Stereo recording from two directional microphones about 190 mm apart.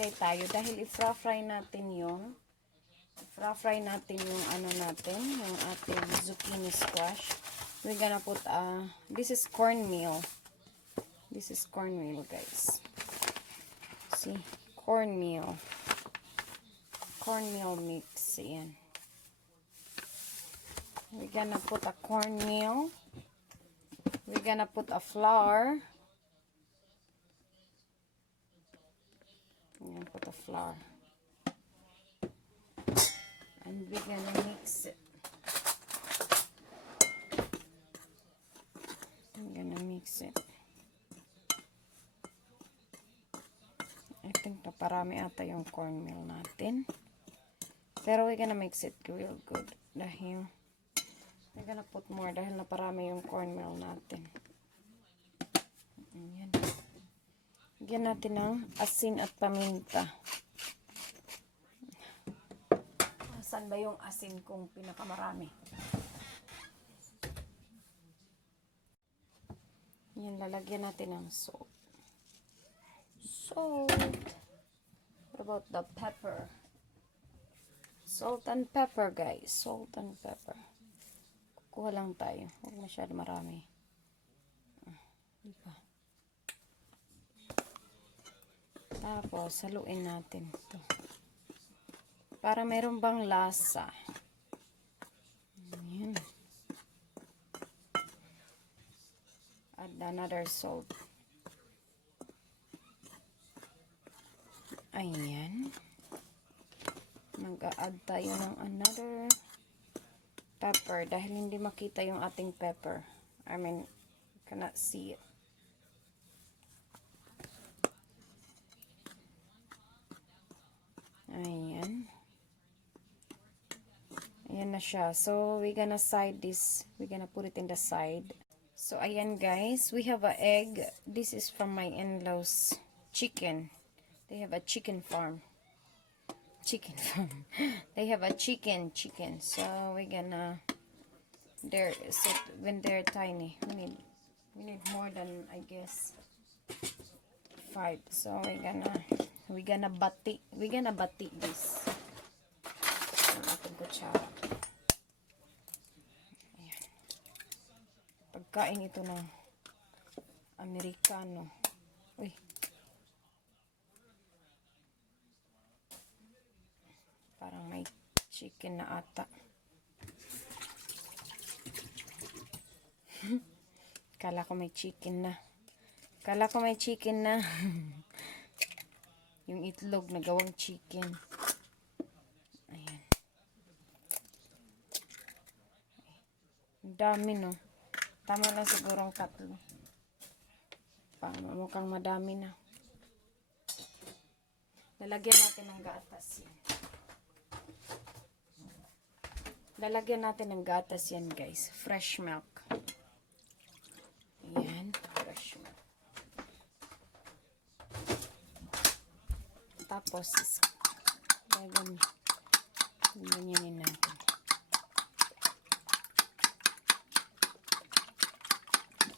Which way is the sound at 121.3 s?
35° left (ahead or behind).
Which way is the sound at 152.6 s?
5° right (ahead or behind).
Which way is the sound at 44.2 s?
35° left (ahead or behind).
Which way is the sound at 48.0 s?
40° left (ahead or behind).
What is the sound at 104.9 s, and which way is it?
Speech, 35° left (ahead or behind).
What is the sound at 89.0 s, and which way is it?
Speech, 40° left (ahead or behind).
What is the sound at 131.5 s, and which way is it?
Speech, 50° left (ahead or behind).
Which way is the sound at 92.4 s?
40° left (ahead or behind).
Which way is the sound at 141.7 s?
50° left (ahead or behind).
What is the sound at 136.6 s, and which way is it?
Speech, 50° left (ahead or behind).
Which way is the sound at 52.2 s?
40° left (ahead or behind).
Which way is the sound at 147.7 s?
45° left (ahead or behind).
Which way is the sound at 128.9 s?
45° left (ahead or behind).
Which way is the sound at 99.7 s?
40° left (ahead or behind).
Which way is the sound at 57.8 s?
40° left (ahead or behind).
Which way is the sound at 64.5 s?
15° right (ahead or behind).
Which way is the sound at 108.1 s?
40° left (ahead or behind).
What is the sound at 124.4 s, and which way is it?
A woman's voice, 35° left (ahead or behind).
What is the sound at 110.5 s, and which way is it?
A woman's voice, 35° left (ahead or behind).